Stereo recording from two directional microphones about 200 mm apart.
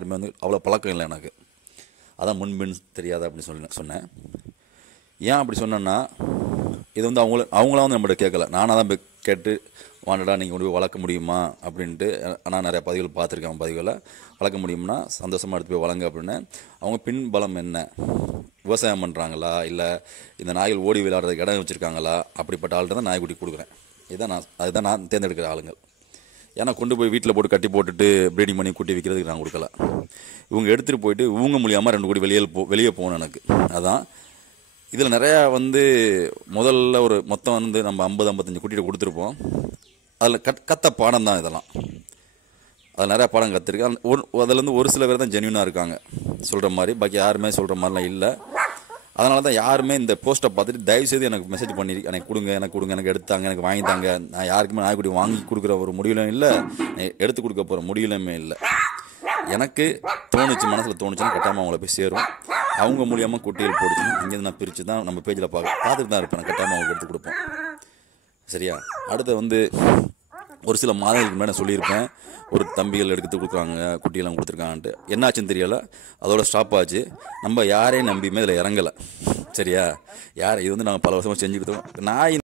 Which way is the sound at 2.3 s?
30° right (ahead or behind).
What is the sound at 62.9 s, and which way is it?
Speech, 35° right (ahead or behind).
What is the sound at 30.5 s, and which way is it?
Speech, 40° right (ahead or behind).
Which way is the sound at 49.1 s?
40° right (ahead or behind).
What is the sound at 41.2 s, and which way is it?
A man's voice, 40° right (ahead or behind).